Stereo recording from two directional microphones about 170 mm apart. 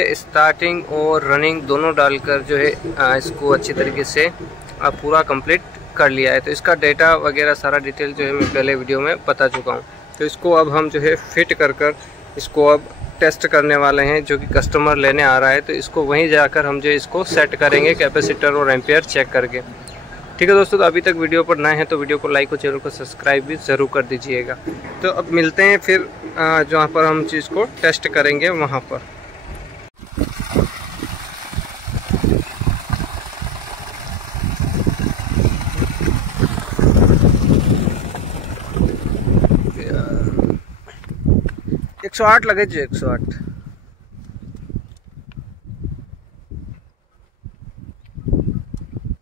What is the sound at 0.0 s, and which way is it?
Speech, centre (ahead or behind).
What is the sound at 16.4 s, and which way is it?
Speech, 5° left (ahead or behind).